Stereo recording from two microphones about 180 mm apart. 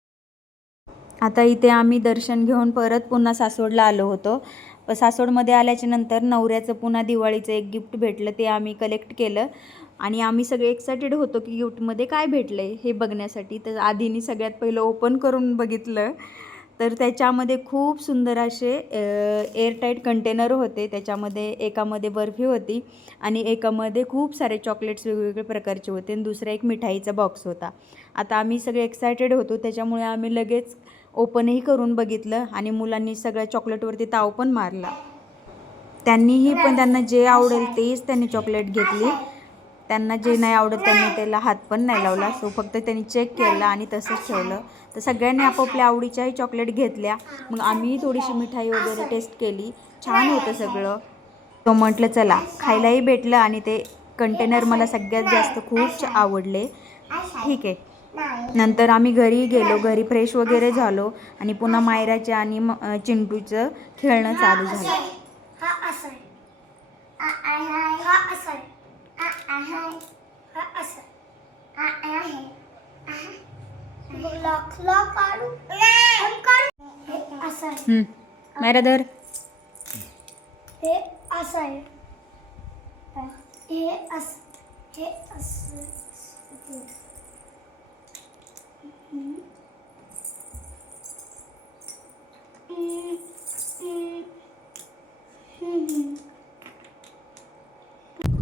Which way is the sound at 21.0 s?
Centre (ahead or behind).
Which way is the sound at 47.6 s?
25° right (ahead or behind).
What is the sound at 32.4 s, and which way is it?
A woman's voice, centre (ahead or behind).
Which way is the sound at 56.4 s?
60° left (ahead or behind).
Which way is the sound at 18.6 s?
15° left (ahead or behind).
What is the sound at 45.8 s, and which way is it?
A woman's voice, 10° right (ahead or behind).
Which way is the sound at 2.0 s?
5° right (ahead or behind).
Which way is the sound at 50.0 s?
Centre (ahead or behind).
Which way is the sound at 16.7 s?
5° left (ahead or behind).